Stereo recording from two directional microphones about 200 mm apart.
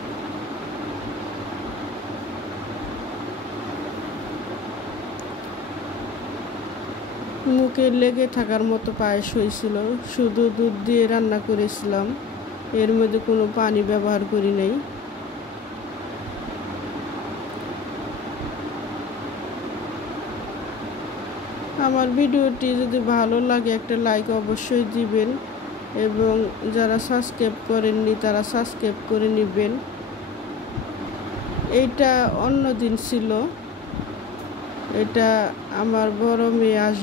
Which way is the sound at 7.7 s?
40° left (ahead or behind).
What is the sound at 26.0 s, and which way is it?
Speech, 40° left (ahead or behind).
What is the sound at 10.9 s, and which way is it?
Speech, 40° left (ahead or behind).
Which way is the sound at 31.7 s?
40° left (ahead or behind).